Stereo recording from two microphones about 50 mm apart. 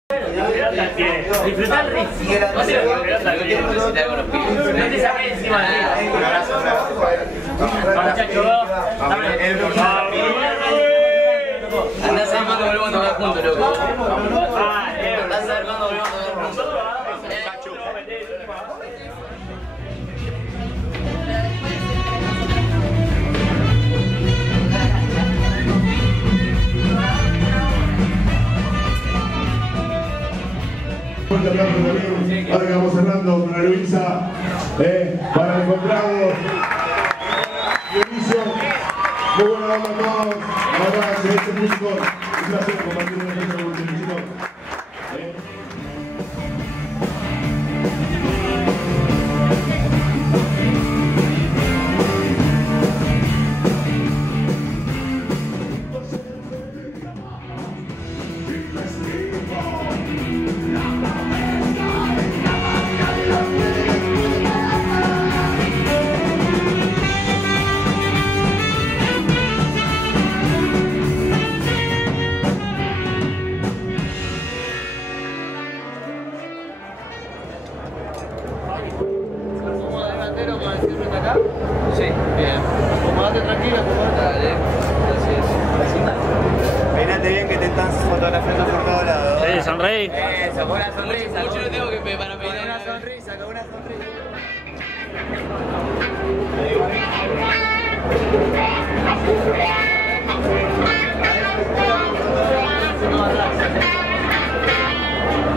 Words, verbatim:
Disfruta el ritmo. No te saques encima de él. Un abrazo, un abrazo. Vamos, muchachos. Andá a saber cuándo volvemos a tocar juntos, loco. Andá a saber cuándo volvemos a tocar juntos. Ahora que vamos cerrando con la Luisa, eh, para el encontrado. Dionisio, muy buena onda a todos. Ahora se este músico, un placer compartir un evento con Dionisio. Sí, bien. Acomodate tranquilo, acomodate. Dale, gracias. Fíjate bien que te estás fotografiando por todos lados. Sí, sonreí. Eso, con una sonrisa. Mucho le tengo que pedir para pedir una sonrisa, con una sonrisa.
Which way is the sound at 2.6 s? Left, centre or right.
Centre.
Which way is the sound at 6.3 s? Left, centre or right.
Centre.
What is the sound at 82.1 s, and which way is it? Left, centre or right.
Vehicle, right.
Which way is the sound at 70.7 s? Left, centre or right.
Left.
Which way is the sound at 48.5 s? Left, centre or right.
Left.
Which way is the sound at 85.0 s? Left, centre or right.
Centre.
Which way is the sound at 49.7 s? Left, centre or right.
Left.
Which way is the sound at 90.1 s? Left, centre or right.
Right.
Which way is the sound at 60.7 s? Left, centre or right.
Left.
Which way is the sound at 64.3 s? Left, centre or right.
Left.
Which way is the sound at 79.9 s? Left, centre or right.
Right.